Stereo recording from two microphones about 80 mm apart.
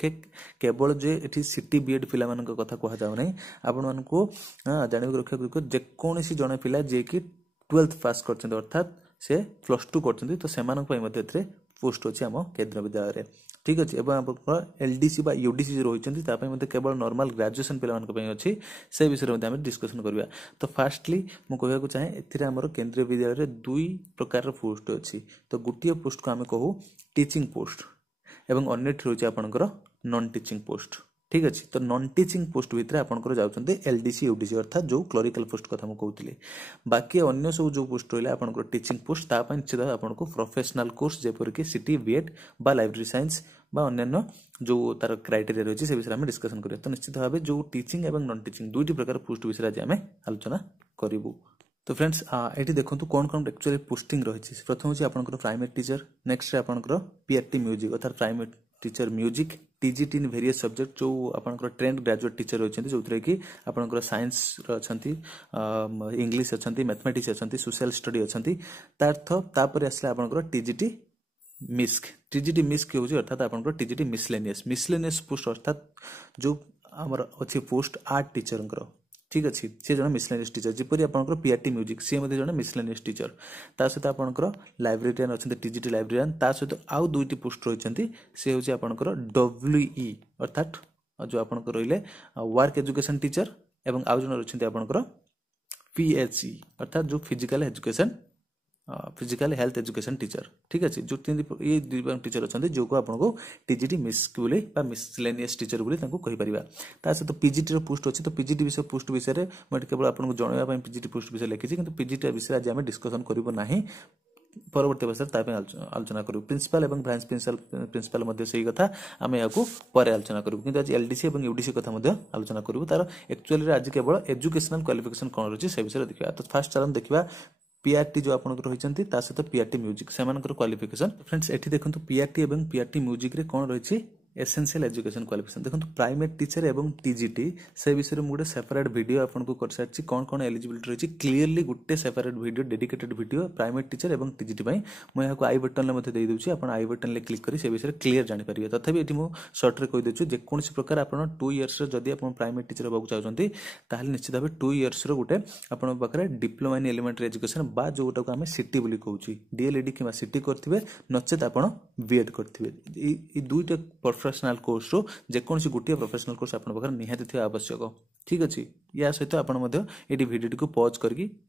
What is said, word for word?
केवल जे एठी city BEd पिला मानक कथा कह जाउ नै आपण मानको जानिबो रक्षा करिको जे कोनोसी जने पिला जे कि ट्वेल्थ पास करछन अर्थात से प्लस टू करछन तो सेमानक पय मध्ये एथरे पोस्ट अछि हम केंद्र विद्यालय रे ठीक अछि एबा आपण एलडीसी बा यूडीसी जे रहिचंती ता पय मध्ये केवल नॉर्मल ग्रेजुएशन पिला मानक पय अछि से विषय मध्ये हम डिस्कशन करबा तो फास्टली मु कहया को चाहे एथिरे हमर केंद्रीय विद्यालय रे दुई प्रकार रो पोस्ट अछि तो गुटिया पोस्ट को हम कहू टीचिंग पोस्ट एवं अन्य रही आपनकर नॉन टीचिंग पोस्ट ठीक अछि तो नॉन टीचिंग पोस्ट भितर आपनकर जाउचंते एलडीसी यूडीसी अर्थात जो क्लरिकल पोस्ट कथा हम कहउतली बाकी अन्य सब जो पोस्ट रहले आपनकर टीचिंग पोस्ट ता पय निश्चित आपनको प्रोफेशनल कोर्स जेपर कि सिटी बीएड बा लाइब्रेरी साइंस बा अन्य जो तार क्राइटेरिया रही से विषय में डिस्कशन करिया तो निश्चित भाबे जो टीचिंग एवं नॉन टीचिंग दुईटी प्रकार पोस्ट विषय आज हम आलोचना करिवु तो फ्रेंड्स एटी देखंतु कोन कोन एक्चुअली पोस्टिंग रही प्रथम होची आपनकर प्राइमरी टीचर नेक्स्ट आपनकर पीआरटी म्यूजिक अर्थात primary teacher music TGT in various subject जो आपनकर ट्रेंड ग्रेजुएट टीचर रहिसंती जोथरे कि आपनकर science अछंती English अछंती mathematics अछंती social study अछंती तार्थ तापर आसले आपनकर टीजीटी मिस्क टीजीटी मिस्क होची अर्थात आपनकर टीजीटी मिसलेनियस मिसलेनियस पोस्ट अर्थात जो हमर अछि पोस्ट आर्ट टीचरंकर ठीक अछि से जण मिसलेनियस टीचर जेपरि आपनकर पीआरटी म्यूजिक से मध्ये जण मिसलेनियस टीचर ता सहित आपनकर लाइब्रेरियन अछंती टीजीटी लाइब्रेरियन ता सहित आउ दुईटी पोस्ट रहिसंती से होची आपनकर डब्ल्यूई अर्थात जो आपनकर रहिले वर्क एजुकेशन टीचर एवं आउ जण रहिसंती आपनकर पीएचई अर्थात जो physical education physical health education teacher ठीक अछि जो तीन ये दुई टीचर अछंती जो को आपनको टीजीटी मिस्क बोले बा मिसलेनियस टीचर बोले ताको कहि परिबा ता से तो पीजीटी रो पोस्ट अछि तो पीजीटी विषय पोस्ट विषय रे म केवल आपनको जणावा पय पीजीटी पोस्ट विषय लिखिछि किंतु पीजीटी विषय आज हम डिस्कशन करिवो नाही परवर्ती अवसर ता पे आलोचना करू प्रिंसिपल एवं ब्रांच प्रिंसिपल प्रिंसिपल मध्ये सही कथा हम याकू परे आलोचना करू किंतु आज एलडीसी एवं यूडीसी कथा मध्ये आलोचना करू तार एक्चुअली रे आज केवल एजुकेशनल क्वालिफिकेशन कोन रछि से विषय देखिबा तो फर्स्ट चरण देखिबा पीआरटी जो आपनकर रहिसंती ता सहित पीआरटी म्यूजिक सेमानकर क्वालिफिकेशन फ्रेंड्स एठी देखंतु पीआरटी एवं पीआरटी म्यूजिक रे कोन रहिछि एसेंशियल एजुकेशन क्वालिफिकेशन देखंतु प्राइमरी टीचर एवं टीजीटी से विषय रे मुडे सेपरेट वीडियो आपनको कर सारछि कोन कोन एलिजिबिलिटी रहिछि क्लियरली गुटे separate video dedicated video primary teacher एवं टीजीटी पई म याको आई बटन ले मध्ये देइ दोछि आपण आई बटन ले क्लिक करी से विषय क्लियर जानि परिबे तथापि एठी मु शॉर्ट रे कहि देछु जे कोनसी प्रकार आपण टू इयर्स रे जदी आपण प्राइमरी टीचर होबाक चाहउछंती ताहाले निश्चित भाबे टू इयर्स रो गुटे आपण बकरे डिप्लोमा इन एलिमेंटरी एजुकेशन बा जो गुटा को हम सिटी बोली कहउछि डीएलईडी किबा सिटी करथिबे नचेत आपण बीएड करथिबे ई दुईटा प्रोफेशनल कोर्स रो जे कोनसी गुटिया प्रोफेशनल कोर्स आपण बखर निहाती थिया आवश्यक ठीक अछि या सहित आपण मध्ये एडी वीडियो को पॉज करके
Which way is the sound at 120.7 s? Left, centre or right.
Right.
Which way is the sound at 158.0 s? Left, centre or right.
Right.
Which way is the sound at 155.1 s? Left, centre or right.
Right.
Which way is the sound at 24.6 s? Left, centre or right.
Right.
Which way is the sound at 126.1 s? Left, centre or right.
Right.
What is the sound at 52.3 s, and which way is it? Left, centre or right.
Speech, right.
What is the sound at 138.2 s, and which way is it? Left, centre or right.
Speech, centre.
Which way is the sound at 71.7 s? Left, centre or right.
Right.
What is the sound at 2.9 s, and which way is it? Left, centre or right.
Speech, right.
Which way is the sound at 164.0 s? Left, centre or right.
Right.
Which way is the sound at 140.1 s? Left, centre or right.
Centre.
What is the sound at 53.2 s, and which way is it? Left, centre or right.
Speech, right.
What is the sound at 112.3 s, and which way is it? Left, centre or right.
Speech, right.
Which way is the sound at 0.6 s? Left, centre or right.
Right.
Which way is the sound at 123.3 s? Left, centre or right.
Right.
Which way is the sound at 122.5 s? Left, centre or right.
Centre.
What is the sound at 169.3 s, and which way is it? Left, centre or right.
Speech, centre.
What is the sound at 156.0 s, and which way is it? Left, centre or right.
Speech, centre.